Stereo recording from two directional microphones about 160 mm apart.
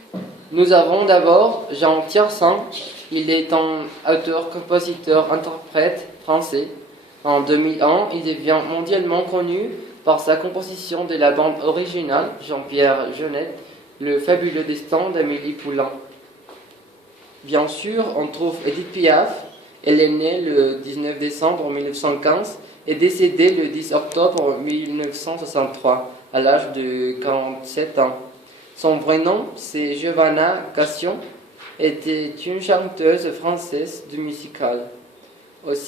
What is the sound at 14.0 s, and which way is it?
Speech, 35° right (ahead or behind).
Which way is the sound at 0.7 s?
35° right (ahead or behind).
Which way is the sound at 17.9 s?
35° right (ahead or behind).